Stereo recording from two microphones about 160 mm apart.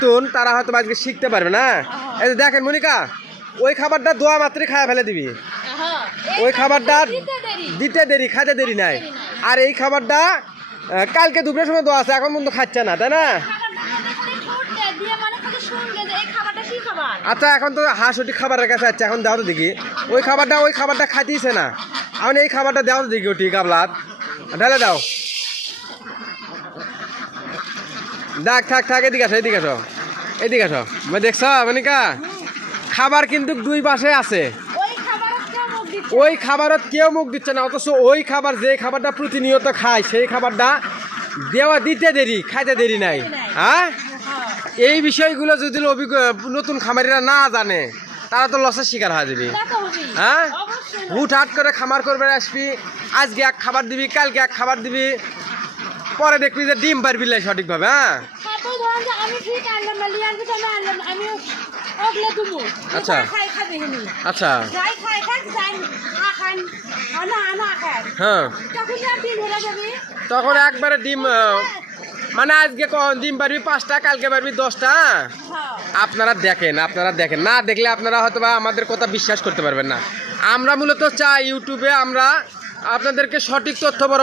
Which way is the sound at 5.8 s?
Centre (ahead or behind).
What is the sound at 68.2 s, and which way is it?
Speech, 5° left (ahead or behind).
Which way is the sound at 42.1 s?
5° left (ahead or behind).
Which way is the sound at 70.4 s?
Centre (ahead or behind).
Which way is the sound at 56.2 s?
10° left (ahead or behind).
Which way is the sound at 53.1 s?
10° left (ahead or behind).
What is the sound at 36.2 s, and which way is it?
A man's voice, 5° left (ahead or behind).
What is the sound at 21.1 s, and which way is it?
A man's voice, 20° left (ahead or behind).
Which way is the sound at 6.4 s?
20° left (ahead or behind).